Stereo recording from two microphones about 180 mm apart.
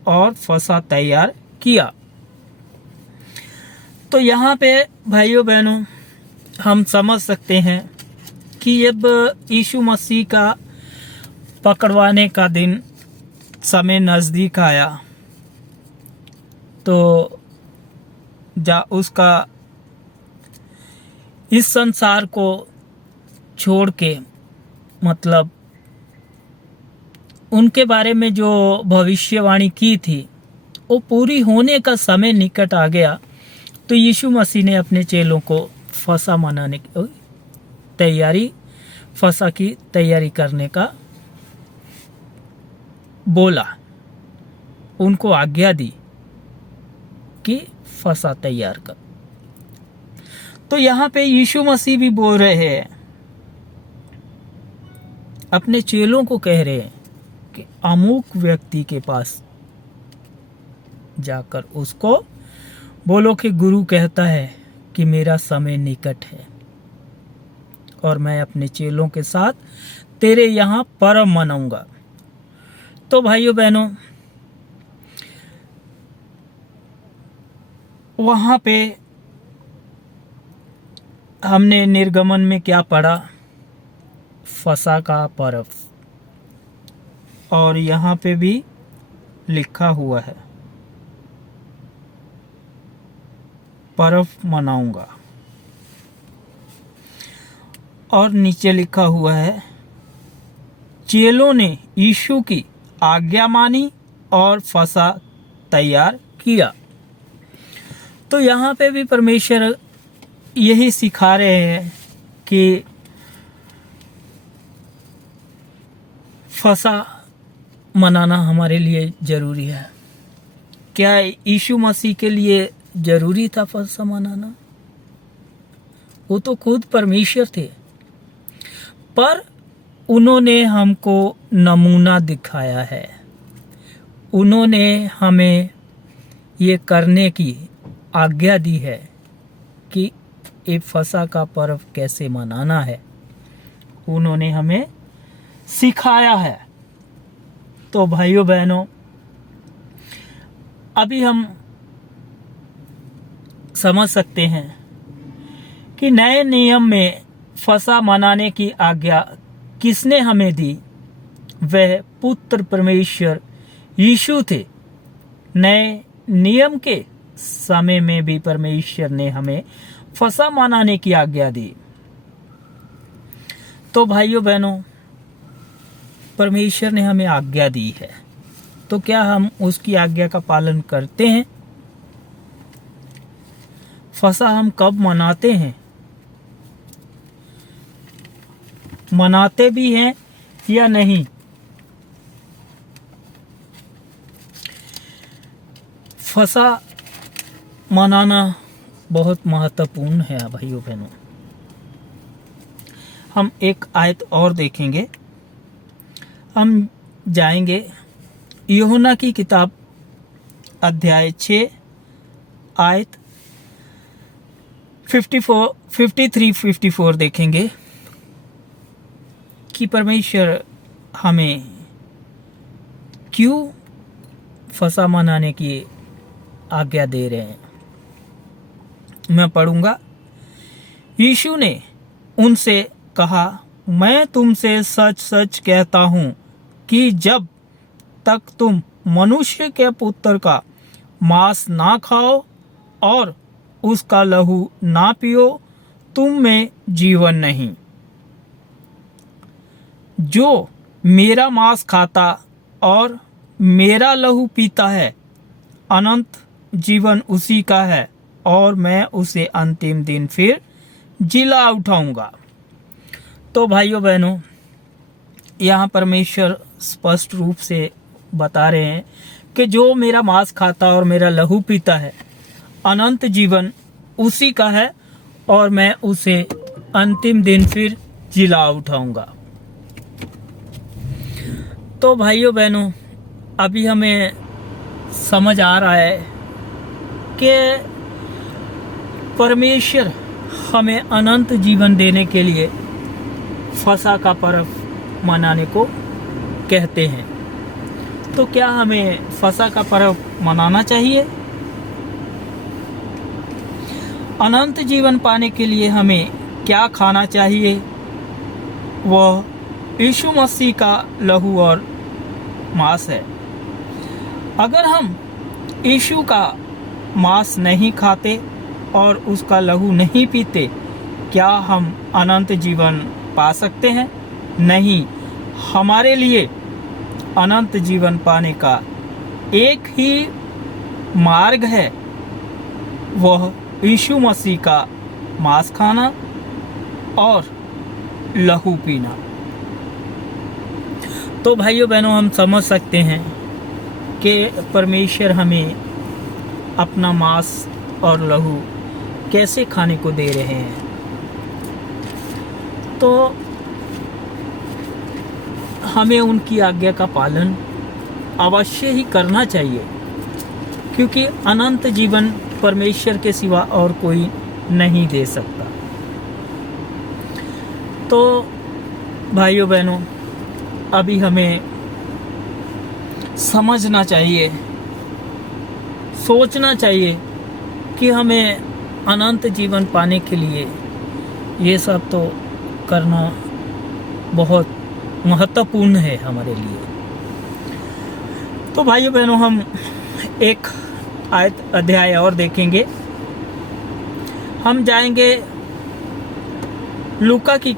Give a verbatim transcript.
और फसा तैयार किया। तो यहाँ पे भाइयों बहनों हम समझ सकते हैं कि अब यीशु मसीह का पकड़वाने का दिन समय नज़दीक आया, तो जा उसका इस संसार को छोड़ के, मतलब उनके बारे में जो भविष्यवाणी की थी वो पूरी होने का समय निकट आ गया। तो यीशु मसीह ने अपने चेलों को फसा मनाने की तैयारी फसा की तैयारी करने का बोला, उनको आज्ञा दी कि फसा तैयार कर। तो यहाँ पे यीशु मसीह भी बोल रहे हैं, अपने चेलों को कह रहे हैं कि अमुक व्यक्ति के पास जाकर उसको बोलो कि गुरु कहता है कि मेरा समय निकट है और मैं अपने चेलों के साथ तेरे यहाँ पर्व मनाऊंगा। तो भाइयों बहनों, वहाँ पे हमने निर्गमन में क्या पढ़ा, फसा का पर्व, और यहाँ पे भी लिखा हुआ है पर्व मनाऊंगा, और नीचे लिखा हुआ है चेलों ने यीशु की आज्ञा मानी और फसा तैयार किया। तो यहाँ पे भी परमेश्वर यही सिखा रहे हैं कि फसा मनाना हमारे लिए ज़रूरी है। क्या यीशु मसीह के लिए ज़रूरी था फसा मनाना? वो तो खुद परमेश्वर थे, पर उन्होंने हमको नमूना दिखाया है, उन्होंने हमें ये करने की आज्ञा दी है कि ये फसा का पर्व कैसे मनाना है, उन्होंने हमें सिखाया है। तो भाइयों बहनों, अभी हम समझ सकते हैं कि नए नियम में फसा मनाने की आज्ञा किसने हमें दी? वह पुत्र परमेश्वर यीशु थे। नए नियम के समय में भी परमेश्वर ने हमें फसा मनाने की आज्ञा दी। तो भाइयों बहनों, परमेश्वर ने हमें आज्ञा दी है, तो क्या हम उसकी आज्ञा का पालन करते हैं? फसा हम कब मनाते हैं? मनाते भी हैं या नहीं? फसा मनाना बहुत महत्वपूर्ण है भाइयों बहनों। हम एक आयत और देखेंगे, हम जाएंगे यूहन्ना की किताब अध्याय छः आयत fifty four fifty three fifty four देखेंगे कि परमेश्वर हमें क्यों फसह मनाने की आज्ञा दे रहे हैं। मैं पढ़ूंगा। यीशु ने उनसे कहा, मैं तुमसे सच सच कहता हूं कि जब तक तुम मनुष्य के पुत्र का मांस ना खाओ और उसका लहू ना पियो, तुम में जीवन नहीं। जो मेरा मांस खाता और मेरा लहू पीता है, अनंत जीवन उसी का है और मैं उसे अंतिम दिन फिर जिला उठाऊंगा। तो भाइयों बहनों, यहाँ परमेश्वर स्पष्ट रूप से बता रहे हैं कि जो मेरा मांस खाता और मेरा लहू पीता है, अनंत जीवन उसी का है और मैं उसे अंतिम दिन फिर जिला उठाऊंगा। तो भाइयों बहनों, अभी हमें समझ आ रहा है कि परमेश्वर हमें अनंत जीवन देने के लिए फसह का पर्व मनाने को कहते हैं। तो क्या हमें फसह का पर्व मनाना चाहिए? अनंत जीवन पाने के लिए हमें क्या खाना चाहिए? वह यीशु मसीह का लहू और मांस है। अगर हम यीशु का मांस नहीं खाते और उसका लहू नहीं पीते, क्या हम अनंत जीवन पा सकते हैं? नहीं। हमारे लिए अनंत जीवन पाने का एक ही मार्ग है, वह यीशु मसीह का मांस खाना और लहू पीना। तो भाइयों बहनों, हम समझ सकते हैं कि परमेश्वर हमें अपना मांस और लहू कैसे खाने को दे रहे हैं। तो हमें उनकी आज्ञा का पालन अवश्य ही करना चाहिए, क्योंकि अनंत जीवन परमेश्वर के सिवा और कोई नहीं दे सकता। तो भाइयों बहनों, अभी हमें समझना चाहिए, सोचना चाहिए कि हमें अनंत जीवन पाने के लिए ये सब तो करना बहुत महत्वपूर्ण है हमारे लिए। तो भाइयों बहनों, हम एक आयत अध्याय और देखेंगे। हम जाएंगे लूका की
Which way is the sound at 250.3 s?
15° right (ahead or behind).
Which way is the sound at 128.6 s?
10° right (ahead or behind).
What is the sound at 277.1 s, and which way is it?
Speech, 70° right (ahead or behind).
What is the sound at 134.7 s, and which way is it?
Speech, 10° right (ahead or behind).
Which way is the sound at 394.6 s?
15° right (ahead or behind).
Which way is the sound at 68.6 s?
80° right.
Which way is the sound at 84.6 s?
85° right.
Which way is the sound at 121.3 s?
20° right (ahead or behind).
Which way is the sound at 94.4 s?
15° right (ahead or behind).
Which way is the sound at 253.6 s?
15° right (ahead or behind).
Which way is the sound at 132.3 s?
10° right (ahead or behind).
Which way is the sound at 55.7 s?
15° right (ahead or behind).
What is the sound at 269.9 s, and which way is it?
Speech, 15° right (ahead or behind).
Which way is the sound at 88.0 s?
15° right (ahead or behind).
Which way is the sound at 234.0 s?
15° right (ahead or behind).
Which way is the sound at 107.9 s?
10° right (ahead or behind).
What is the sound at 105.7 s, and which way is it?
Speech, 15° right (ahead or behind).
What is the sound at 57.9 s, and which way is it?
Speech, 15° right (ahead or behind).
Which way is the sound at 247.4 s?
15° right (ahead or behind).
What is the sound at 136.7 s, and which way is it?
Speech, 10° right (ahead or behind).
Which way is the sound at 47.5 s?
80° right.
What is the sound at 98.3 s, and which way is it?
Speech, 15° right (ahead or behind).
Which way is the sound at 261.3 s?
15° right (ahead or behind).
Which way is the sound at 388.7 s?
15° right (ahead or behind).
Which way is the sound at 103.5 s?
15° right (ahead or behind).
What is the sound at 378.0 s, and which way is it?
Speech, 15° right (ahead or behind).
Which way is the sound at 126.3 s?
5° right (ahead or behind).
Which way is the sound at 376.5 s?
15° right (ahead or behind).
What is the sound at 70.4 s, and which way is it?
Speech, 75° right (ahead or behind).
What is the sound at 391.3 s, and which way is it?
Speech, 15° right (ahead or behind).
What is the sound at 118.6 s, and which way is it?
Speech, 10° right (ahead or behind).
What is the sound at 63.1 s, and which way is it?
A woman's voice, 85° right.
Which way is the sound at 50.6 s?
15° right (ahead or behind).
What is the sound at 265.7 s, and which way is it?
Speech, 15° right (ahead or behind).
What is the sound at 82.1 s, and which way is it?
Speech, 15° right (ahead or behind).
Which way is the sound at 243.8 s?
15° right (ahead or behind).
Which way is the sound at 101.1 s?
15° right (ahead or behind).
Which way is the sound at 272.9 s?
15° right (ahead or behind).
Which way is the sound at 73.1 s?
85° right.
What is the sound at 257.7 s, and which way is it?
Speech, 20° right (ahead or behind).